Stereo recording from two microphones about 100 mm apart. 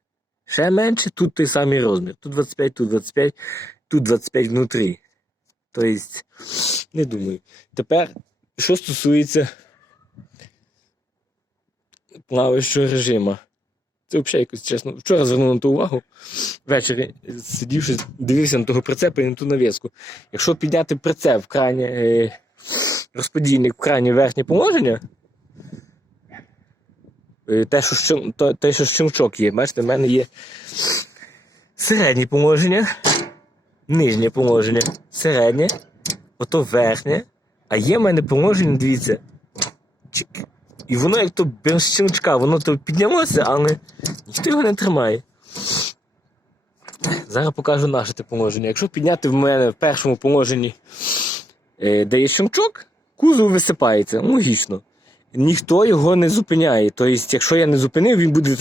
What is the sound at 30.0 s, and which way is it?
Speech, 55° left (ahead or behind).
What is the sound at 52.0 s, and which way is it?
Speech, 60° left (ahead or behind).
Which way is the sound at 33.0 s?
45° left (ahead or behind).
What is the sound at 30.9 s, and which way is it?
Speech, 35° left (ahead or behind).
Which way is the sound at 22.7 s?
35° left (ahead or behind).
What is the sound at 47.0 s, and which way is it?
Vehicle, 35° left (ahead or behind).